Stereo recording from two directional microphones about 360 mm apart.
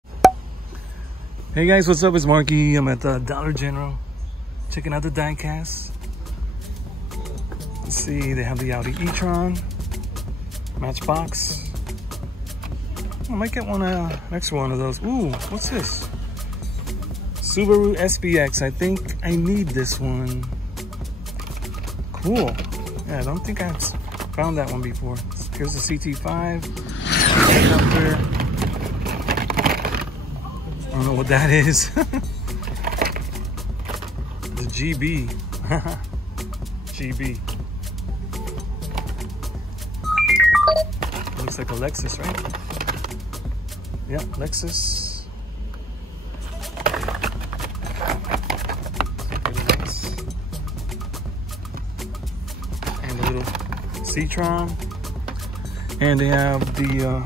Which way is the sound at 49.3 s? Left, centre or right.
Right.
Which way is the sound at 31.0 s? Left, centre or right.
Centre.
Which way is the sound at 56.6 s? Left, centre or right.
Centre.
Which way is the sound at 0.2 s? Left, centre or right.
Centre.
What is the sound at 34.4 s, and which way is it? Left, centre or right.
Music, centre.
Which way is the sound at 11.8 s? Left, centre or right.
Centre.